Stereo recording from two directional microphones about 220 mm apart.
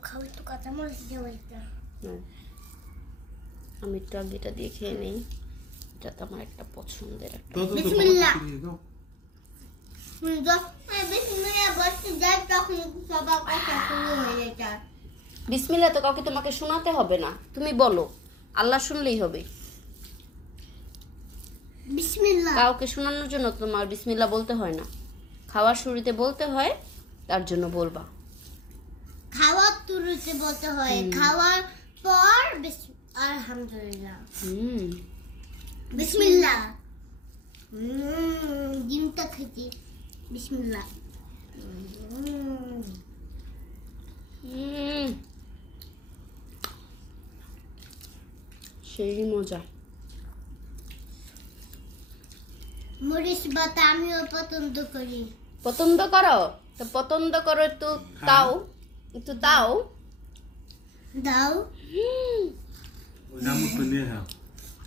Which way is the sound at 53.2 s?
55° right (ahead or behind).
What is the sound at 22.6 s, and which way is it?
A woman's voice, 5° left (ahead or behind).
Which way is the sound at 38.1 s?
50° right (ahead or behind).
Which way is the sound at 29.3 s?
55° right (ahead or behind).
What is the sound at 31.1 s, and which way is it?
A child's voice, 55° right (ahead or behind).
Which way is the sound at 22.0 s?
50° right (ahead or behind).